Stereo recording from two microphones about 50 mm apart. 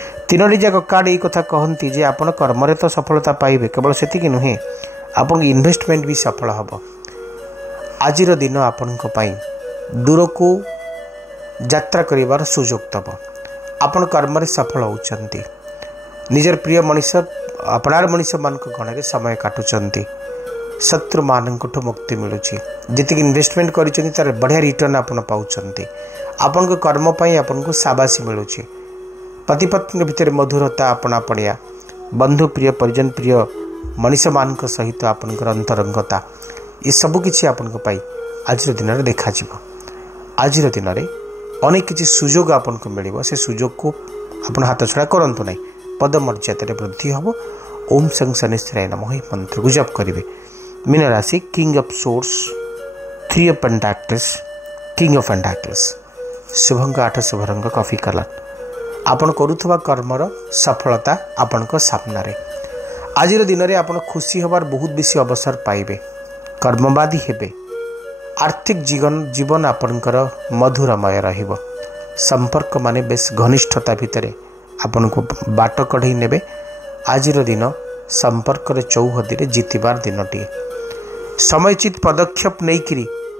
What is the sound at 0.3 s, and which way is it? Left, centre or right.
A man's voice, right.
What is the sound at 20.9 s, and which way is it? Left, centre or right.
Speech, right.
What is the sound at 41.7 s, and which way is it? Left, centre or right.
Speech, right.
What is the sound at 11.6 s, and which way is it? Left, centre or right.
A man's voice, right.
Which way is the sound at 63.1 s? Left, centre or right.
Right.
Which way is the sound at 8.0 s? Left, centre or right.
Right.